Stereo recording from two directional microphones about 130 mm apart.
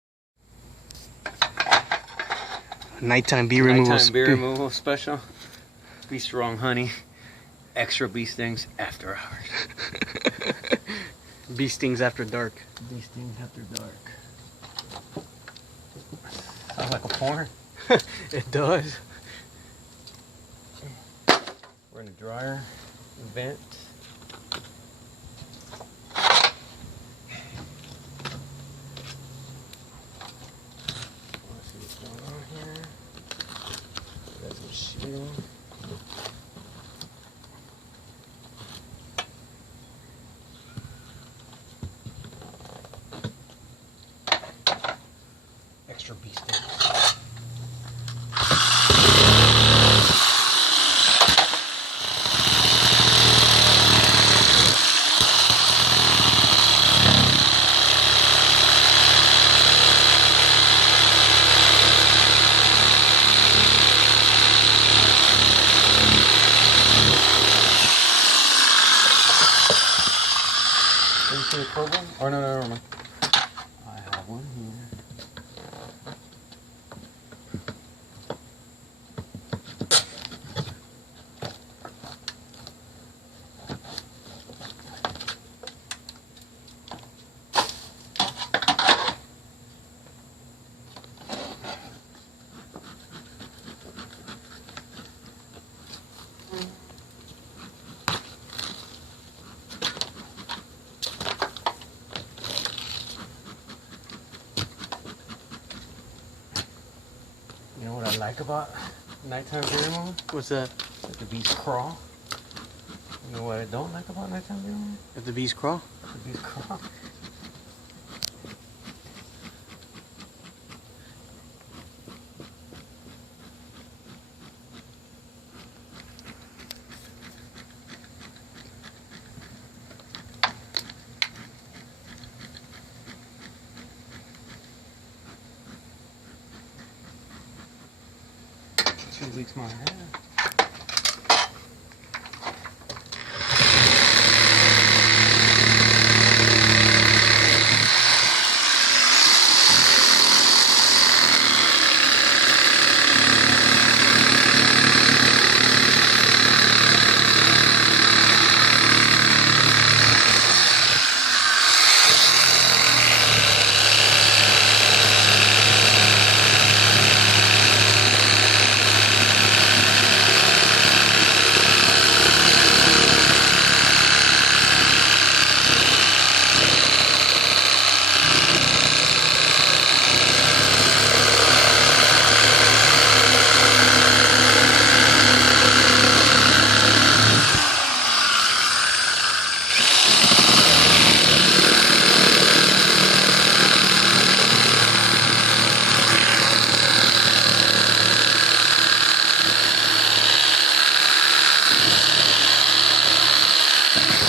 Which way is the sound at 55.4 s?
5° left (ahead or behind).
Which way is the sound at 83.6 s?
10° left (ahead or behind).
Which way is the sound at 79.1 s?
10° left (ahead or behind).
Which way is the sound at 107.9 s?
15° left (ahead or behind).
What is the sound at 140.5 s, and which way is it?
Dishes, 5° right (ahead or behind).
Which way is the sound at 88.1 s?
10° left (ahead or behind).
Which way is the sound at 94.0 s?
5° left (ahead or behind).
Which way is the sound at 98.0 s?
10° left (ahead or behind).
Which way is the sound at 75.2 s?
10° left (ahead or behind).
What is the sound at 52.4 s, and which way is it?
Vehicle, centre (ahead or behind).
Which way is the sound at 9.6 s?
5° right (ahead or behind).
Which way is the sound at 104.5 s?
15° left (ahead or behind).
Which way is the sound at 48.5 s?
5° left (ahead or behind).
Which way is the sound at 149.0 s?
25° left (ahead or behind).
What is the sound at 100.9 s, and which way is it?
Typewriter, 5° left (ahead or behind).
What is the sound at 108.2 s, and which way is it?
Speech, 25° left (ahead or behind).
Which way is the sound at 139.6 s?
10° left (ahead or behind).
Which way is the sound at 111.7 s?
15° left (ahead or behind).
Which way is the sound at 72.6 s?
20° right (ahead or behind).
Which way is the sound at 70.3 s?
10° left (ahead or behind).